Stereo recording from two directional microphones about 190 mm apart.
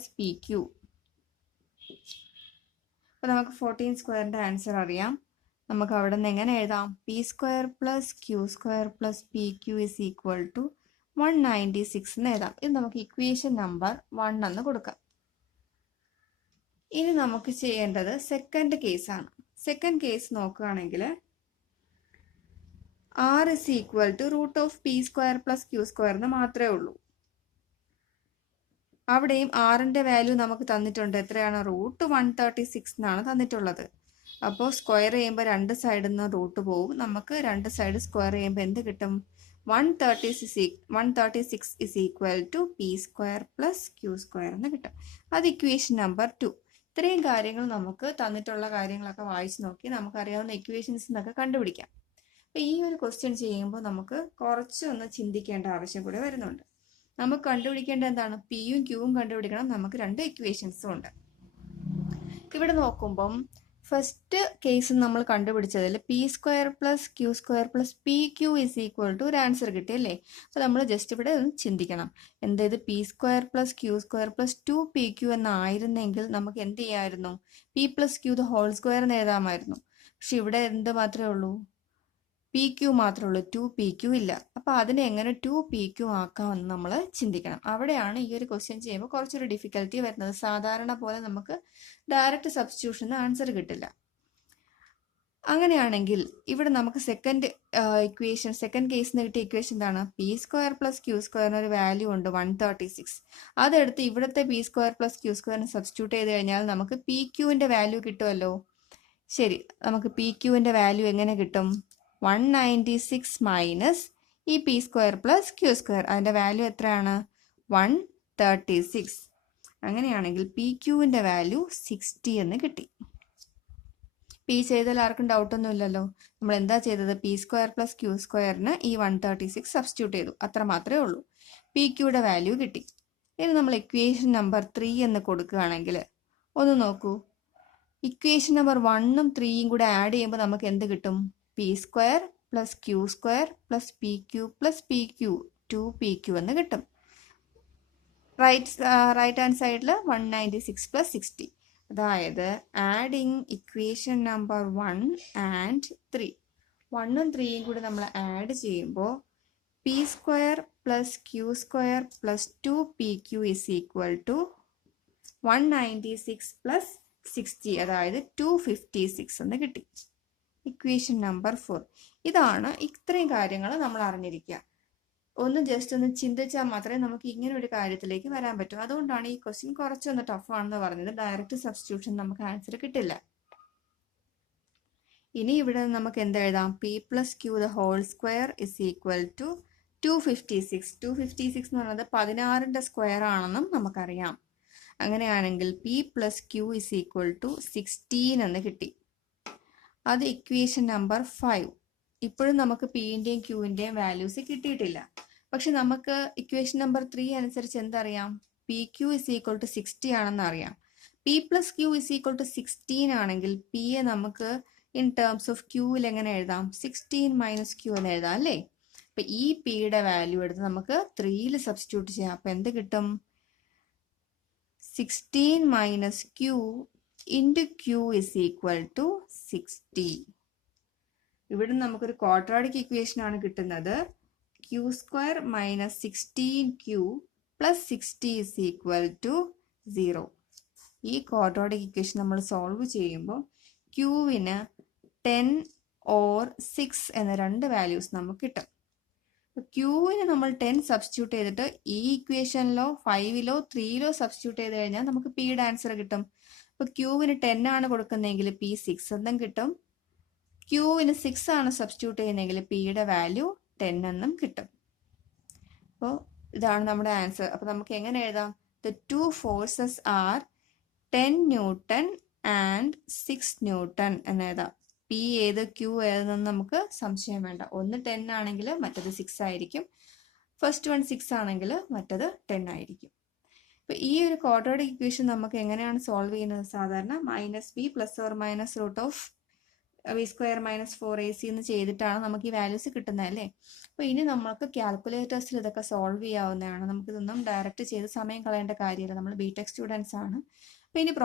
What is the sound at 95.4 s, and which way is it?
A woman's voice, 40° left (ahead or behind).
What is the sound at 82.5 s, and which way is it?
Speech, 40° left (ahead or behind).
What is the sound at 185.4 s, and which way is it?
Speech, 40° left (ahead or behind).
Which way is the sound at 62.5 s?
40° left (ahead or behind).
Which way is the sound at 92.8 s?
40° left (ahead or behind).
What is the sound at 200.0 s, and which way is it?
Speech, 40° left (ahead or behind).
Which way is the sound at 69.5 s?
35° left (ahead or behind).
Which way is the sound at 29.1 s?
45° left (ahead or behind).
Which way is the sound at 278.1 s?
30° left (ahead or behind).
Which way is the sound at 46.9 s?
40° left (ahead or behind).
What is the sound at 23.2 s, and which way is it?
A woman's voice, 45° left (ahead or behind).